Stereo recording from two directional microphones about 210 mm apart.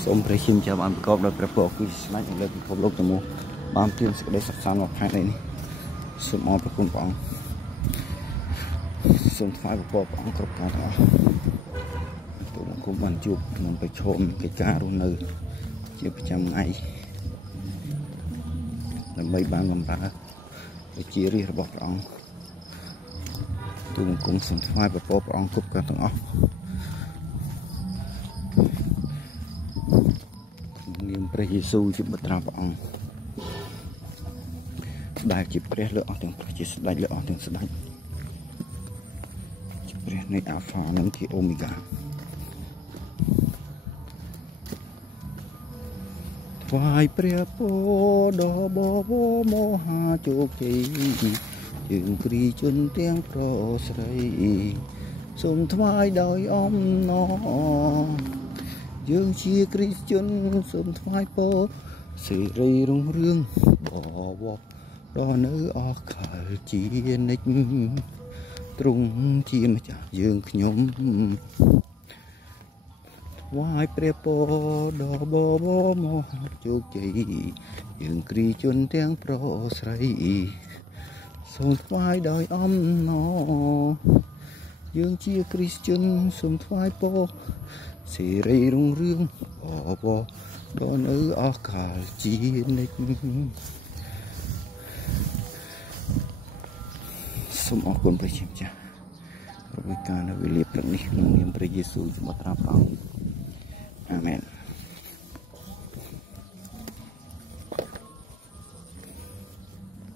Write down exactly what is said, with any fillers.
Ông phải chim cho bạn có được report cái máy lên không lúc mua bám tiền sẽ để sắp sang ngọc hai này sự mò và cùng bóng xuân phái của bóng bóng cực cả đó tụi nó cũng bàn chụp mình phải trộm cái cá luôn nơi chỉ một trăm ngày là mấy ban làm ra để chia đi bọc bóng tụi nó cũng xuân phái và bóng bóng cực cả đó niềmព្រះយេស៊ូវជាបុត្រាព្រះអង្គដែលជាព្រះលើអស់ទាំងព្រះជាស្ដេចលើអស់ទាំងស្ដេចជាព្រះនៃអាហ្វានិងជាអូមេហ្គាថ្វាយព្រះពរដល់បវរមហាជោគជ័យជើងគ្រីជនទាំងប្រុសស្រីសូមថ្វាយដោយអំណរយើងជាគ្រីស្ទានសូមថ្វាយពរសិរីរុងរឿងបវរដល់នៅអស់កលជានិច្ចទ្រង់ជាម្ចាស់យើងខ្ញុំថ្វាយព្រះពរដល់បវរមហាជោគជ័យយើងគ្រីជនទាំងប្រុសស្រីសូមថ្វាយដោយអំណរយើងជាគ្រីស្ទានសូមថ្វាយពរសិរីរុងរឿងបវរដល់នៅអស់កលជានិច្ចសូមអរគុណព្រះជាម្ចាស់ប្រកាសនៅវេលាព្រឹកនេះក្នុងនាមព្រះយេស៊ូវជាបុត្រាព្រះអង្គអាមែន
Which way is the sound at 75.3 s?
60° left (ahead or behind).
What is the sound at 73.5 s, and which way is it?
Speech, 55° left (ahead or behind).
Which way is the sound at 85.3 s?
40° left (ahead or behind).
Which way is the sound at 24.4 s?
55° left (ahead or behind).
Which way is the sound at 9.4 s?
45° left (ahead or behind).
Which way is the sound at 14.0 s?
55° left (ahead or behind).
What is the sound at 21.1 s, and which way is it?
Speech, 50° left (ahead or behind).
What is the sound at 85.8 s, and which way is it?
Speech, 60° left (ahead or behind).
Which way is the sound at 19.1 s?
45° left (ahead or behind).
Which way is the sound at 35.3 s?
45° left (ahead or behind).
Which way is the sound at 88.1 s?
55° left (ahead or behind).